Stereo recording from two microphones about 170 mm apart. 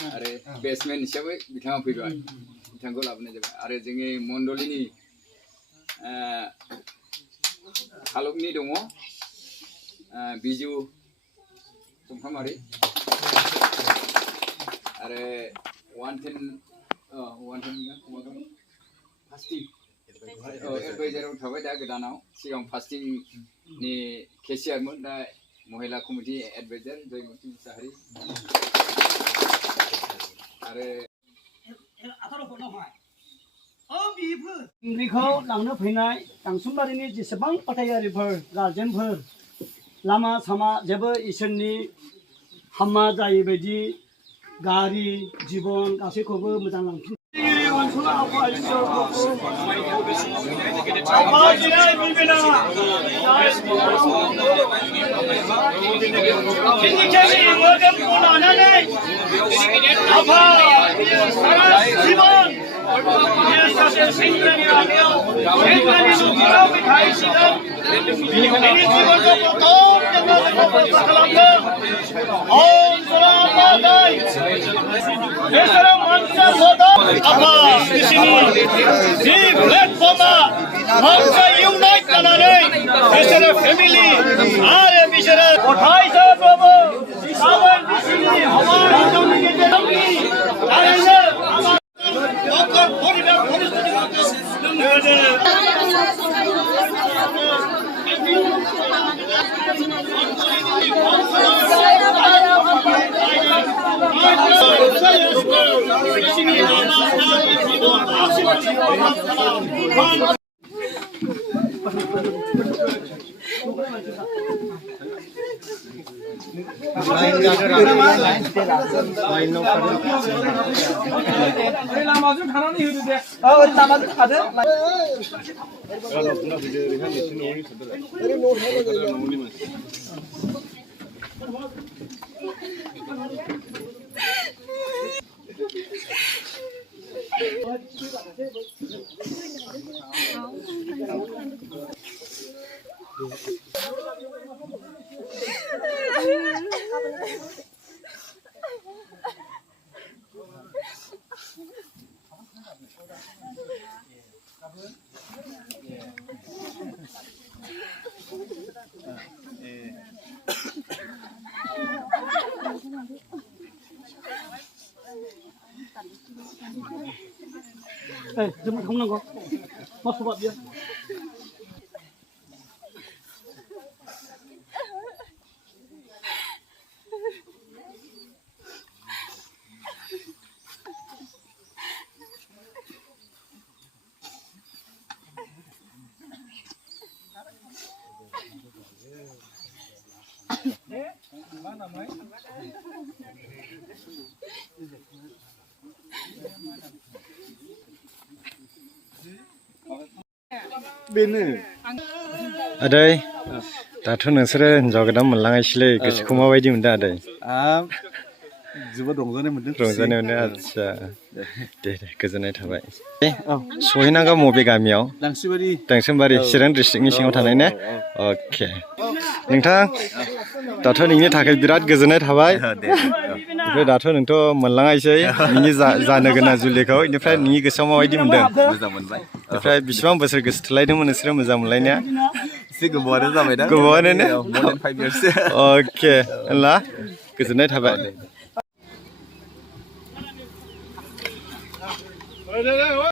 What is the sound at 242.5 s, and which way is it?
Speech, 35° left (ahead or behind).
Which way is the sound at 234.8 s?
15° left (ahead or behind).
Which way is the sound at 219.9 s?
80° left.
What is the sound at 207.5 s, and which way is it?
Speech, 30° left (ahead or behind).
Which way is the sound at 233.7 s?
Centre (ahead or behind).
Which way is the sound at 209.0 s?
20° left (ahead or behind).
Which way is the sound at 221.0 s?
10° left (ahead or behind).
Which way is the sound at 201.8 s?
70° left (ahead or behind).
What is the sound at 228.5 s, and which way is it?
Speech, 25° left (ahead or behind).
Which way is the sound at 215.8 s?
5° left (ahead or behind).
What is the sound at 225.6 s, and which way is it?
Speech, 5° left (ahead or behind).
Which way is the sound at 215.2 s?
30° left (ahead or behind).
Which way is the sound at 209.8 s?
5° right (ahead or behind).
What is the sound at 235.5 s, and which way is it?
Speech, centre (ahead or behind).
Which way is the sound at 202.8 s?
10° left (ahead or behind).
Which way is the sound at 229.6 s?
Centre (ahead or behind).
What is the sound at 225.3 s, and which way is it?
Speech, 20° left (ahead or behind).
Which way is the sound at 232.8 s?
20° left (ahead or behind).